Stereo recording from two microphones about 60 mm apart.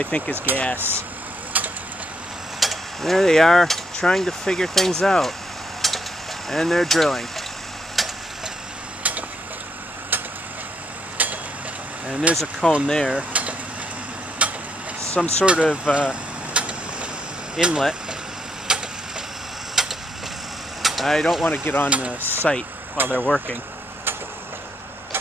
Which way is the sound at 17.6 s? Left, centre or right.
Centre.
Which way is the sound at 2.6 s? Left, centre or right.
Centre.